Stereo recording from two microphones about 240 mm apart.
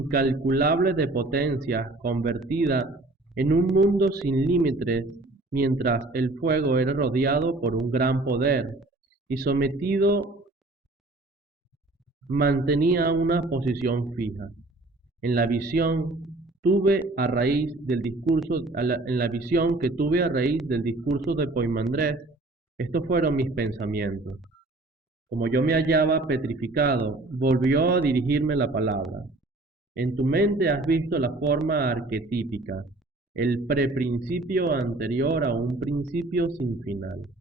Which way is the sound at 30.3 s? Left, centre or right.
Right.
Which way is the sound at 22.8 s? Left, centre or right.
Right.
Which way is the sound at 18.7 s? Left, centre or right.
Right.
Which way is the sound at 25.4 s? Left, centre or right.
Right.